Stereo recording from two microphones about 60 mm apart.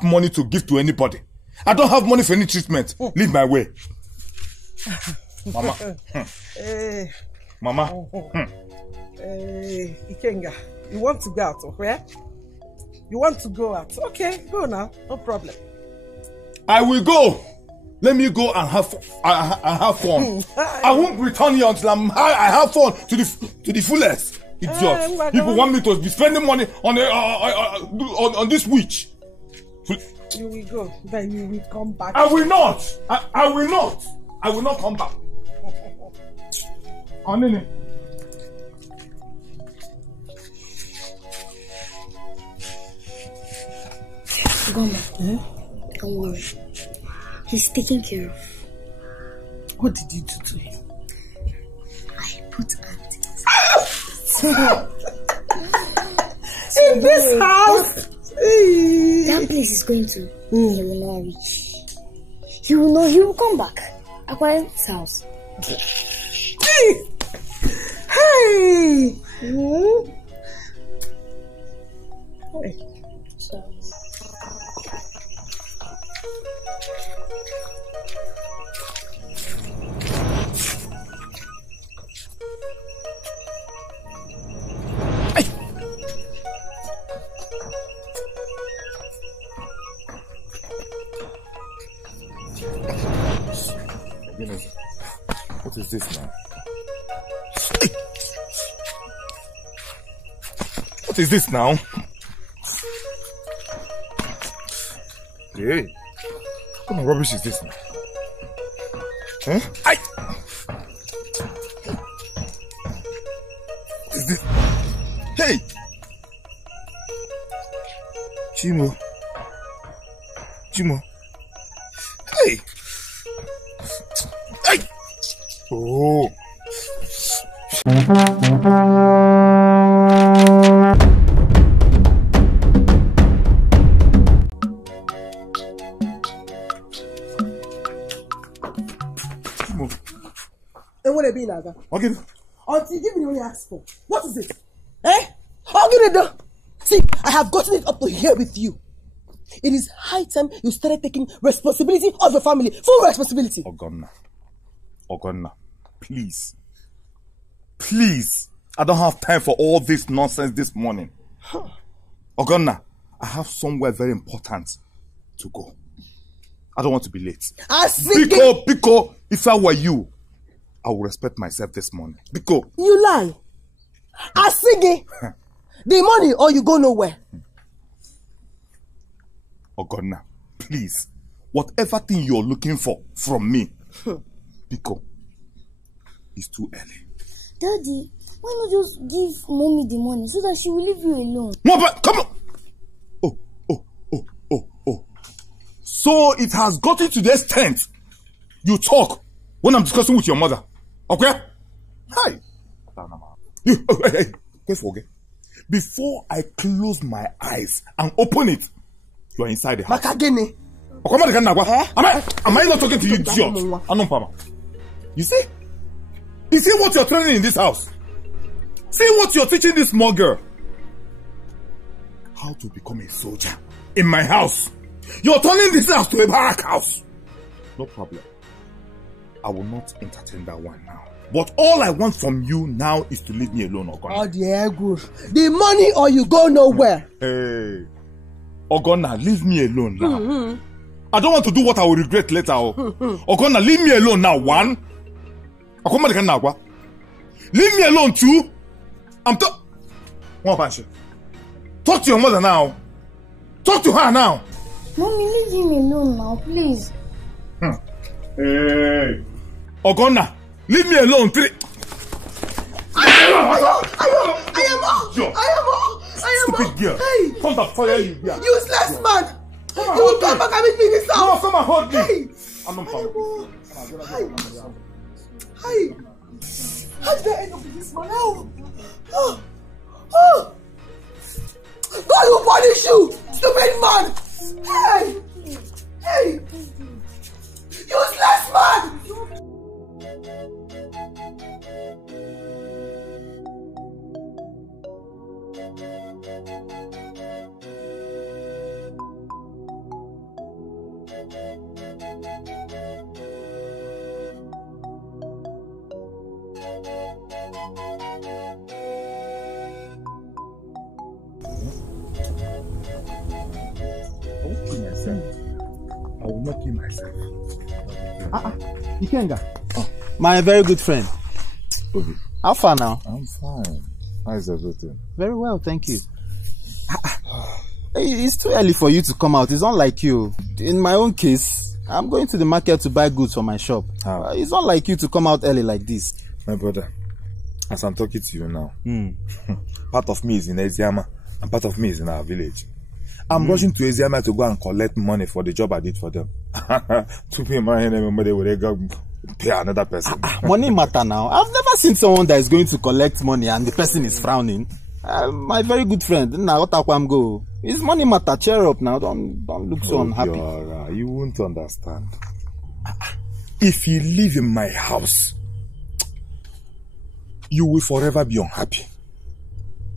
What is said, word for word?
money to give to anybody. I don't have money for any treatment. Leave my way. Mama. Hey. Mama. Hey, Ikenga, you want to go out of where? You want to go out? Okay, go now. No problem. I will go. Let me go and have I, I have fun. I won't return here until I'm I have fun to the to the fullest. Idiot. Uh, People want me to be spending money on a, uh, uh, on on this witch. You will go, then you will come back. I will not. I, I will not. I will not come back. Anene. Goma, hmm? Don't worry. He's taken care of. What did you do to him? I put antics. In this house! That place is going to. Mm. He will not reach. He will not. He will come back. Aquarium's house. Hey! Hey! Mm. Hey. So. What is this now? What is this now? Hey, what kind of rubbish is this now? Huh? Aye. What is this? Hey! Chimo. Chimo. Hey! Oh. And what a be like that? Okay. Auntie, give me what you asked for. What is it? Eh? I'll get it done. See, I have gotten it up to here with you. It is high time you started taking responsibility of your family. Full responsibility. Ogonna. Ogonna. Please. Please. I don't have time for all this nonsense this morning. Huh. Ogonna, I have somewhere very important to go. I don't want to be late. Biko, Biko, if I were you, I would respect myself this morning. Biko. You lie. Asige. The money or you go nowhere. Ogonna, please. Whatever thing you're looking for from me, Biko, it's too early. Daddy, why not just give mommy the money so that she will leave you alone? No, but come on. Oh, oh, oh, oh, oh. So it has gotten to the extent You talk when I'm discussing with your mother. Okay? Hi. You, oh, hey, hey, don't forget. Before I close my eyes and open it, you are inside the house. Makagene. Eh? Am I, am I not talking to you, idiot? You see? You see what you're training in this house? See what you're teaching this small girl? How to become a soldier in my house. You're turning this house to a barrack house. No problem. I will not entertain that one now. But all I want from you now is to leave me alone, Ogonna. Oh, dear good. The money or you go nowhere. Hey. Ogonna, leave me alone now. Mm-hmm. I don't want to do what I will regret later. Mm-hmm. Ogonna, leave me alone now, one. Leave me alone, two. I'm talk. Talk to your mother now. Talk to her now. Mommy, leave him alone now, please. Hmm. Hey. Ogonna, leave me alone, three. I am I am I am Stupid girl. Hey. Come back, fire you. Yeah. Useless man. You will come back and meet me this house. No, come and hold me. Hey. I'm not coming. Hey. How's the end of this man now? Oh. Oh. God will punish you, stupid man. Hey. Hey. Useless man. I will not kill myself. Ah, Ikenga. Oh. My very good friend. Okay. How far now? I'm fine. How is everything? Very well, thank you. It's too early for you to come out. It's not like you. In my own case, I'm going to the market to buy goods for my shop. How? It's not like you to come out early like this. My brother, as I'm talking to you now, mm. part of me is in Eziama and part of me is in our village. I'm mm. rushing to Eziama to go and collect money for the job I did for them. To pay my money, they go pay another person. Ah, money matter now. I've never seen someone that is going to collect money and the person is frowning. Uh, my very good friend, now what I'm go. It's money matter. Cheer up now. Don't don't look so oh, unhappy. Uh, you won't understand. If you live in my house, you will forever be unhappy.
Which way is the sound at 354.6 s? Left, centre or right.
Right.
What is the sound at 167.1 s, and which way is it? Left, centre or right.
Speech, centre.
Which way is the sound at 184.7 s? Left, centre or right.
Left.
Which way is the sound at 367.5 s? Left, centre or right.
Left.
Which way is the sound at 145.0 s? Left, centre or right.
Right.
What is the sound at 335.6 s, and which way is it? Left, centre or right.
Speech, right.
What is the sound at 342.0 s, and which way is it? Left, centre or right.
Speech, left.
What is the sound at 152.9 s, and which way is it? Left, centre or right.
A woman's voice, centre.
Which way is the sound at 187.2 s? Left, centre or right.
Right.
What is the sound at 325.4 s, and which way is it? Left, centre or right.
Speech, right.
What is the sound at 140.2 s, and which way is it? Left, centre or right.
Dog, left.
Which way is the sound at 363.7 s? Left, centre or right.
Left.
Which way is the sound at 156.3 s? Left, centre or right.
Centre.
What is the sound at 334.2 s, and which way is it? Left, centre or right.
Speech, right.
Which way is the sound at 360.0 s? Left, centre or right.
Right.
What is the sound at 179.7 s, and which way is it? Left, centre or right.
Speech, centre.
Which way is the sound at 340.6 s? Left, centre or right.
Left.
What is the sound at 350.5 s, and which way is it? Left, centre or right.
Speech, right.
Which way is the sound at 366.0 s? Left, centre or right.
Left.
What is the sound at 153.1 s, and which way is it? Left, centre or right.
Speech, right.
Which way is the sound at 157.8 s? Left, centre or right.
Left.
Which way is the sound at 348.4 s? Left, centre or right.
Left.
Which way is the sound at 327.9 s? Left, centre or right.
Right.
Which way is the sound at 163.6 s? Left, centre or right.
Centre.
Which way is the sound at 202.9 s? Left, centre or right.
Left.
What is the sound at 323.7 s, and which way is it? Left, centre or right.
Music, left.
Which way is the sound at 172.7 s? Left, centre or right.
Right.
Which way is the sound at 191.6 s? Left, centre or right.
Centre.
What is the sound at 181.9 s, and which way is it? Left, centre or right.
Speech, centre.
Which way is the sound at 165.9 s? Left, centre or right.
Right.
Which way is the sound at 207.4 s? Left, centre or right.
Left.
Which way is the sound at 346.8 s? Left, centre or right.
Left.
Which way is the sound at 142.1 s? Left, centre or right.
Left.